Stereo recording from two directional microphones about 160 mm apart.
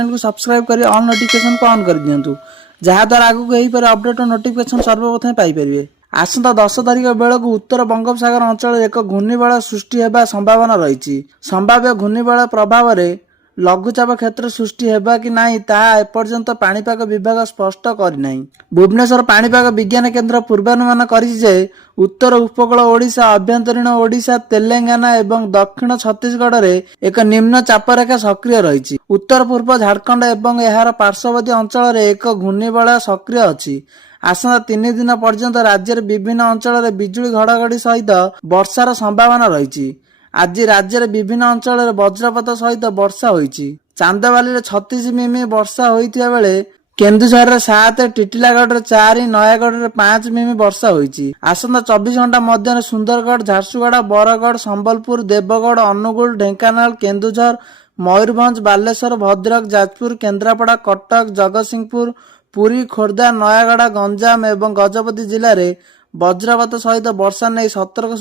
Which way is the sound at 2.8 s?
35° right (ahead or behind).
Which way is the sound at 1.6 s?
35° right (ahead or behind).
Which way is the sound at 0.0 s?
30° right (ahead or behind).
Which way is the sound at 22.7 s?
25° right (ahead or behind).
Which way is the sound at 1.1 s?
Centre (ahead or behind).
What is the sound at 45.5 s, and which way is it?
Speech, 30° right (ahead or behind).